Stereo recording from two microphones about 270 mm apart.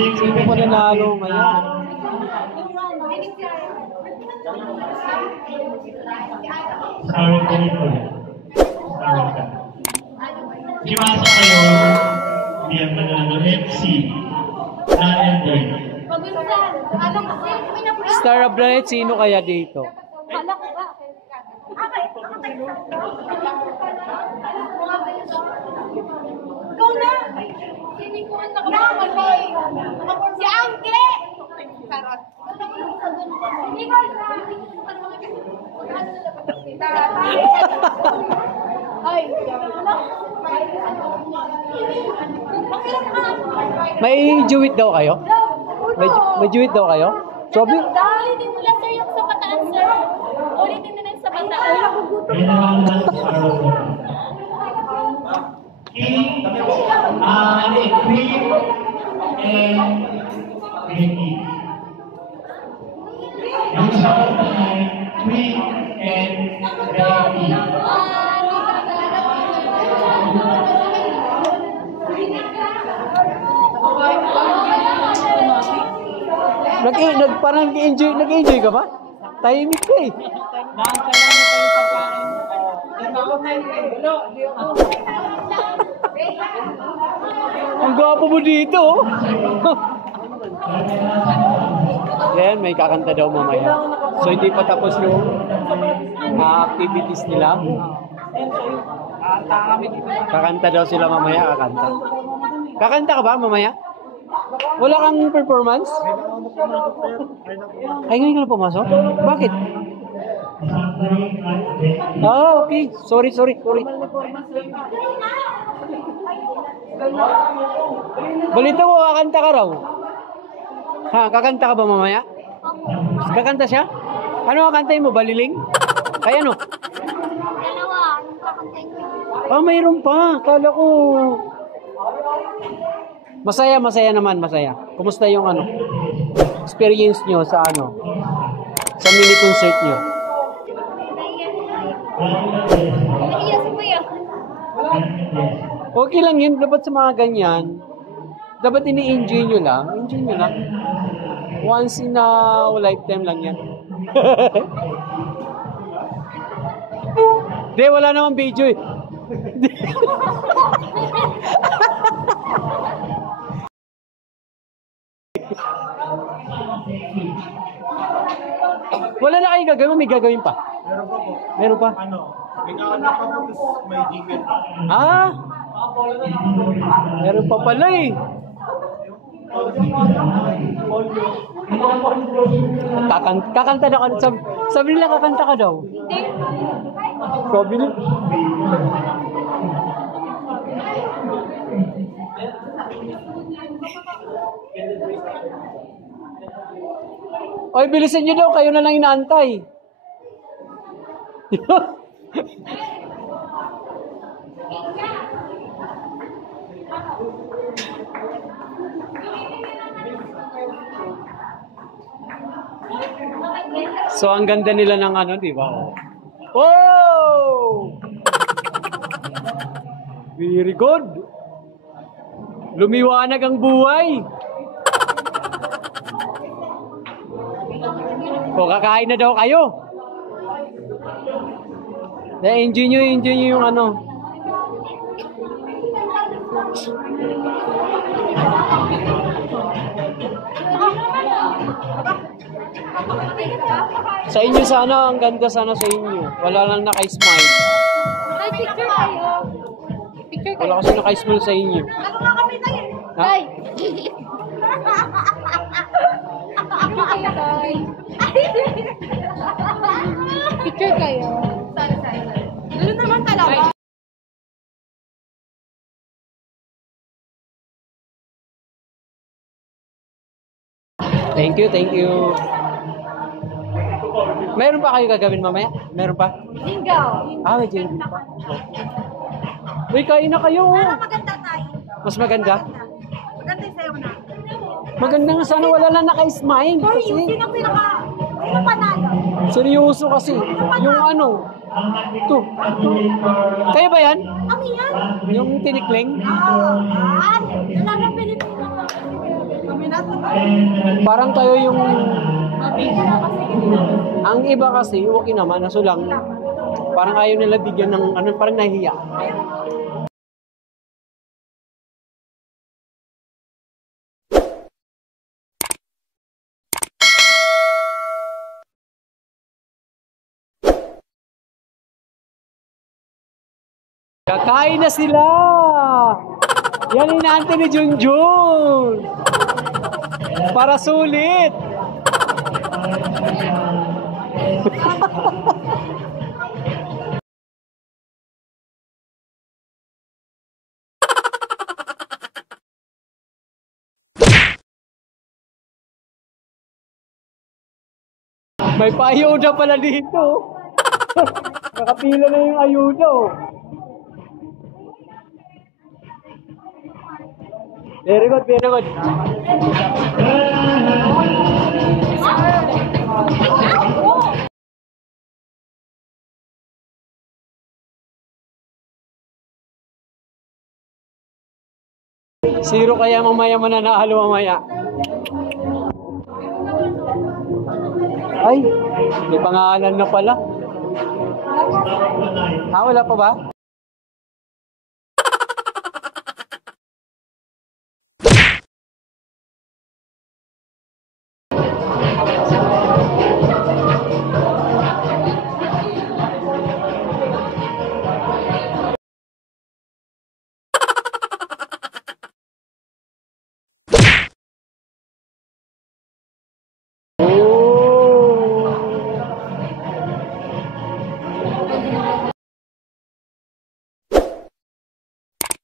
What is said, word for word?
Sino pa nanalo ngayon? Sorry po ito. Sorry ka. Imasa kayo, biyan manalo M C na Ender. Pagunsan, alam ko kasi Star of the Night, sino kaya dito? Kala ko ba? Ikaw na! Sinikuan na kapag-kapag. Si Angge! Sarot. Sinikuan na! Ay! May juwit daw kayo? May, may juwit daw kayo? Sabi? Ulitin mo lang sir yung sa bataan sir. Ulitin mo lang sa bataan. King, uh, Queen, and Ricky. Yung sa bataan, Queen and Ricky. Nag nag parang nag-enjoy, nag-enjoy ka ba? Tahimik ka eh. Nakakala na tayo pagkain. Ang gwapo mo dito. Yan, may kakanta daw mamaya. So hindi pa tapos yung uh, activities nila. Kakanta daw sila mamaya, kakanta. Kakanta ka ba mamaya? Wala kang performance? Ay, ngayon ka na pumasok? Bakit? Ah, okay. Sorry, sorry, sorry. Balita mo, kakanta ka raw. Ha, kakanta ka ba mamaya? Kakanta siya? Ano kakantayin mo? Baliling? Ay, ano? Dalawa. Anong kakantayin mo? Ah, mayroon pa. Kala ko... Masaya, masaya naman, masaya. Kumusta yung ano? Experience nyo sa ano? Sa mini concert nyo? Naiyak si Kuya. Okay lang yun. Dapat sa mga ganyan, dapat ini-enjoy nyo lang. Enjoy nyo lang. Once in a lifetime lang yan. Di, wala naman video eh. Wala na kayong gagawin, may gagawin pa? Meron pa po. Meron pa? Ano? May kakanak pa po, tapos may jingle. Ah! Meron pa pala eh. Kakanta, kakanta na ka. Sabi, sabi nila kakanta ka daw. Hindi. Sabi nila. Oy, bilisan nyo daw, kayo na lang inaantay. So, ang ganda nila ng ano, di ba? Oh! Very good! Lumiwanag ang buhay. O, kakain na daw kayo. Na-enjoy nyo, enjoy nyo yung ano. Sa inyo sana, ang ganda sana sa inyo. Wala lang naka-smile. Picture kayo. Picture kayo. Wala kasi naka-smile sa inyo. Ano nga kami tayo? Tay! Picture kayo. Sorry, sorry. Ganun naman talaga. Thank you, thank you. Meron pa kayo gagawin mamaya? Meron pa? Jingle. Ah, may jingle pa. Uy, kain na kayo. Pero maganda tayo. Mas maganda? Maganda yung sayo na. Maganda nga sana wala lang naka-smile. Sorry, yung sino pinaka... Sino panalo? Seryoso kasi. Yung ano? Ito. Kayo ba yan? Kami yan. Yung tinikling? Oo. Ah, wala nang Pilipino. Kami natin. Parang kayo yung... Ang iba kasi, okay naman. Naso lang, parang ayaw nila bigyan ng ano, parang nahihiya. Kakain na sila! Yan inaantay ni Junjun! Para sulit! May pa-ayuda pala dito. Nakapila na yung ayuda. Oh. Very good, very good. Zero kaya mamaya mananalo mamaya. Ay, may pangalan na pala. Ha, wala pa ba?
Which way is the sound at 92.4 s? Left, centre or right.
Right.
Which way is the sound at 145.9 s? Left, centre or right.
Right.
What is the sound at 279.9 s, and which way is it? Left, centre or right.
A woman's voice, right.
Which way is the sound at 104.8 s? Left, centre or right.
Right.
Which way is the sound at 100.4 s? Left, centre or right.
Right.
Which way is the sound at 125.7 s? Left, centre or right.
Centre.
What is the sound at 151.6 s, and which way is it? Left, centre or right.
Speech, right.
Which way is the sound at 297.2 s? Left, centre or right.
Right.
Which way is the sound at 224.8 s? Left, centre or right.
Centre.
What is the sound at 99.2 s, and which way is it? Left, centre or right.
A man's voice, right.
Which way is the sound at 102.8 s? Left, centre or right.
Right.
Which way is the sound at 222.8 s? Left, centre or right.
Right.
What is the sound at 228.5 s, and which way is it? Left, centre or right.
A man's voice, right.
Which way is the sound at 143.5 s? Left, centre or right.
Right.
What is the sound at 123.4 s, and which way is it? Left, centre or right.
A man's voice, right.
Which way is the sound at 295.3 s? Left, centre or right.
Right.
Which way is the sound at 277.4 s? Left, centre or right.
Right.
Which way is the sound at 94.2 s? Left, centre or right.
Right.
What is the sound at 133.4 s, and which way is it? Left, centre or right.
A man's voice, right.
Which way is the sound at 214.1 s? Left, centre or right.
Right.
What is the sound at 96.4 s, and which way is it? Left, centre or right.
A man's voice, right.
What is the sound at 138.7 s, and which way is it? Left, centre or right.
Speech, centre.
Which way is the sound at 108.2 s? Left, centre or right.
Right.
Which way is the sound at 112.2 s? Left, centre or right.
Right.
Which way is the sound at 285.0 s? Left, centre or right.
Right.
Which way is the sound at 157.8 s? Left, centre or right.
Right.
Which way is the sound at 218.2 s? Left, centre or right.
Centre.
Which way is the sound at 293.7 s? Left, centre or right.
Right.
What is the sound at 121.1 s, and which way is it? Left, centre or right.
A man's voice, right.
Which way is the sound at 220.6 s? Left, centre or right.
Right.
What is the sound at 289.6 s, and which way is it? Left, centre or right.
A woman's voice, right.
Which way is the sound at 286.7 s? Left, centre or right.
Right.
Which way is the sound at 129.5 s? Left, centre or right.
Right.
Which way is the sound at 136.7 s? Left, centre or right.
Right.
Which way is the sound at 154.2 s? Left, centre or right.
Right.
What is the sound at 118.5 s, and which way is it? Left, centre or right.
A man's voice, right.